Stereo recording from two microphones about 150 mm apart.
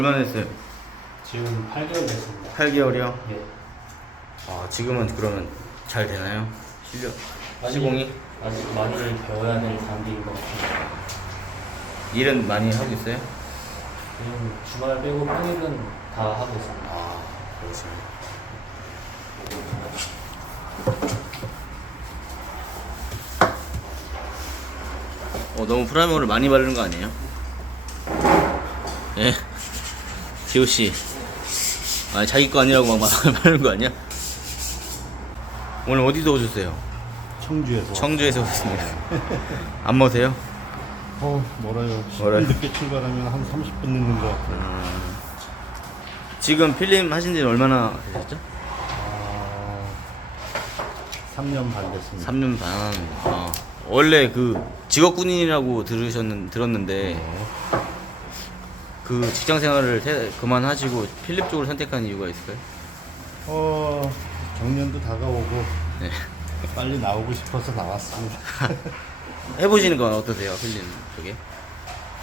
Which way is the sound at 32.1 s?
30° right (ahead or behind).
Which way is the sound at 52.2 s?
Centre (ahead or behind).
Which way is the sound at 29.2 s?
40° right (ahead or behind).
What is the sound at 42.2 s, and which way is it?
Speech, 20° left (ahead or behind).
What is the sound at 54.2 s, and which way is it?
A man's voice, 5° right (ahead or behind).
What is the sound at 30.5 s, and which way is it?
A man's voice, 40° right (ahead or behind).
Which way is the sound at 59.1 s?
10° left (ahead or behind).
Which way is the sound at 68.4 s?
Centre (ahead or behind).